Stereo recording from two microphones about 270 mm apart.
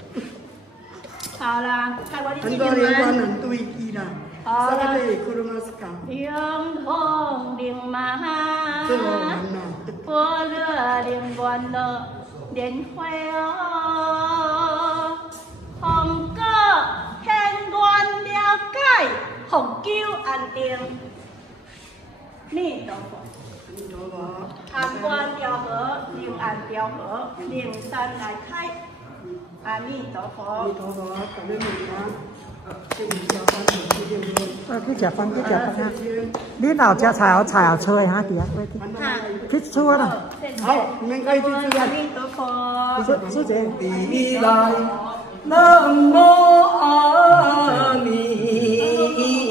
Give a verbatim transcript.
好啦，台湾的很多联欢人对伊啦。好啦，迎风铃马，波乐铃欢乐联会哦，红果现愿了解，红酒安定，密度佛，安官调和，令安调和，令山来开。 阿弥陀佛，阿弥陀佛，感恩你啊！啊，去食饭，去食饭啊！你老家菜好菜好吹哈，弟啊，去去出啦！好，你们可以去吃啊！阿弥陀佛，师姐，你来，南无阿弥。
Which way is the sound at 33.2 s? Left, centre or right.
Centre.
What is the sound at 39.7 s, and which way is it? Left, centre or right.
A woman's voice, centre.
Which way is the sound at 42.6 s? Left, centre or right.
Centre.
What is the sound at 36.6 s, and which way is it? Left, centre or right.
A woman's voice, centre.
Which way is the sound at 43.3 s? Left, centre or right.
Left.